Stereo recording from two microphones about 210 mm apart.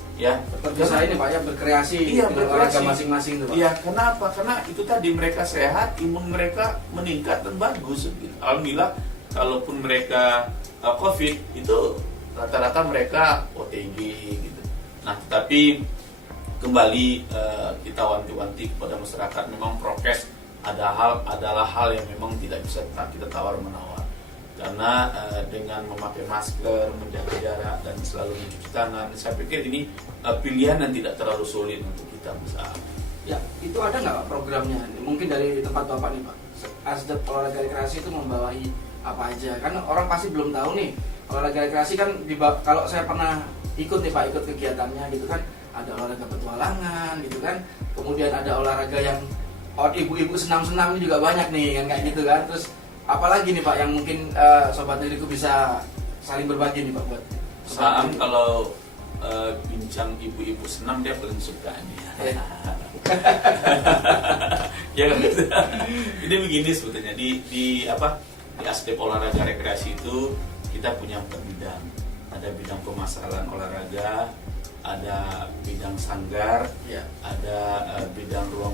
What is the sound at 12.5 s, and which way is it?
Speech, 20° right (ahead or behind).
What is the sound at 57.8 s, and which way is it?
A man's voice, 5° right (ahead or behind).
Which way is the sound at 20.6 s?
10° right (ahead or behind).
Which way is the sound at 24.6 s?
5° right (ahead or behind).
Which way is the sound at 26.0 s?
15° right (ahead or behind).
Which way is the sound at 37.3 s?
20° right (ahead or behind).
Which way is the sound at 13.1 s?
20° right (ahead or behind).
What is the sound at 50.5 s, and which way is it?
Speech, 10° right (ahead or behind).